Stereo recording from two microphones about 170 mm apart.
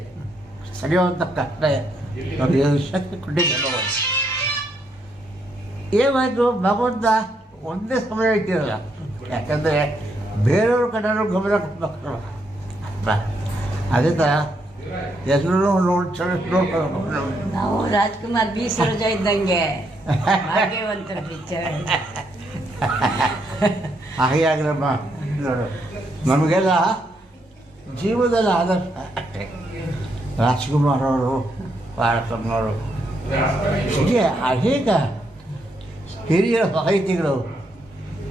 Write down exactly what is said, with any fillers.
ಸರಿಯುವಂಥ ಕಷ್ಟ ಶಕ್ತಿ ಏನಾಯಿತು ಭಗವಂತ ಒಂದೇ ಸಮಯ ಇಟ್ಟಿರಲ್ಲ. ಯಾಕಂದರೆ ಬೇರೆಯವ್ರ ಕಡೆಯೂ ಗಮನ ಕೊಡ್ಬೇಕು. ಅದೇ ಥರ ಎಲ್ಲರೂ ನೋಡಿ ನಾವು ರಾಜ್ಕುಮಾರ್ ಬಿ ಸರೋಜ ಇದ್ದಂಗೆ ಭಾಗ್ಯವಂತರ ಪಿಕ್ಚರ್. ಹಾಗೆ ಆಗಲಮ್ಮ ನೋಡು, ನಮಗೆಲ್ಲ ಜೀವನದಲ್ಲಿ ಆದರ್ಶ ಅಷ್ಟೇ. ರಾಜ್ಕುಮಾರ್ ಅವರು, ಪಾರಸಮ್ಮನವರು, ಹೀಗೆ ಅನೇಕ ಹಿರಿಯ ಸಾಹಿತಿಗಳು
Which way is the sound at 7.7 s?
10° left (ahead or behind).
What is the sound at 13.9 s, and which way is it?
Speech, 5° left (ahead or behind).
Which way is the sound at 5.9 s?
5° left (ahead or behind).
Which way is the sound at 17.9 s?
25° left (ahead or behind).